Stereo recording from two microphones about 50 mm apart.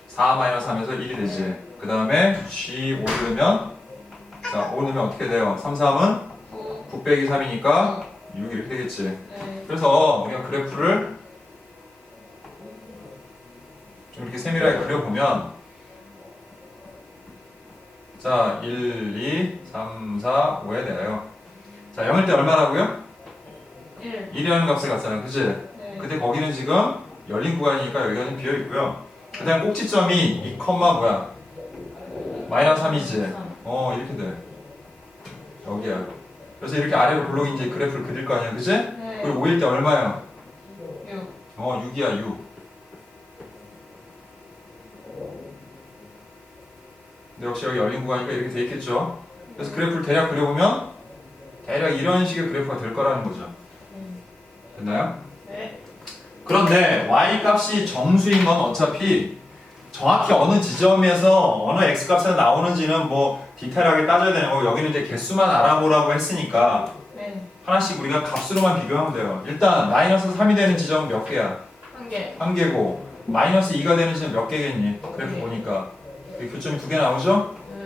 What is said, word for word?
사 마이너스 삼에서 일이 되지. 그 다음에 지 오 넣으면 자 오 넣으면 어떻게 돼요? 삼, 삼은 구 빼기 삼이니까 육 이렇게 되겠지. 네. 그래서 우리가 그래프를 좀 이렇게 세밀하게 그려보면 자 일, 이, 삼, 사, 오에 대하여 자 영일 때 얼마라고요? 일. 일이라는 값을 갖잖아. 그치? 네. 근데 거기는 지금 열린 구간이니까 여기는 비어있고요. 그 다음 꼭지점이 이 컴마 뭐야? 마이너스 삼이지? 어 이렇게 돼. 여기야. 그래서 이렇게 아래로 블록 이제 그래프를 그릴 거 아니야, 그치? 네. 그리고 오일 때 얼마야? 육. 어 육이야 육. 근데 역시 여기 열린 구간이니까 이렇게 돼 있겠죠? 그래서 그래프를 대략 그려보면 대략 이런 식의 그래프가 될 거라는 거죠. 됐나요? 네. 그런데 y 값이 정수인 건 어차피 정확히 어느 지점에서 어느 x 값에서 나오는지는 뭐 디테일하게 따져야 되는 거고 여기는 이제 개수만 알아보라고 했으니까 네. 하나씩 우리가 값으로만 비교하면 돼요. 일단 마이너스 삼이 되는 지점은 몇 개야? 한 개. 한 개고 마이너스 이가 되는 지점은 몇 개겠니? 그래프 네. 보니까 교점이 두 개 나오죠?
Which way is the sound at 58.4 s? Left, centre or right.
Centre.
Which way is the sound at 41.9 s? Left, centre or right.
Centre.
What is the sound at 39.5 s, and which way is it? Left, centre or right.
Speech, centre.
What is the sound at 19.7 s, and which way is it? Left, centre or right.
A man's voice, centre.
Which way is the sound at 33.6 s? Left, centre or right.
Centre.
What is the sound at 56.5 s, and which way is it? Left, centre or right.
Speech, centre.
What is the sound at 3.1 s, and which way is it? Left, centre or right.
A man's voice, centre.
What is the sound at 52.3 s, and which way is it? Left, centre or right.
Speech, centre.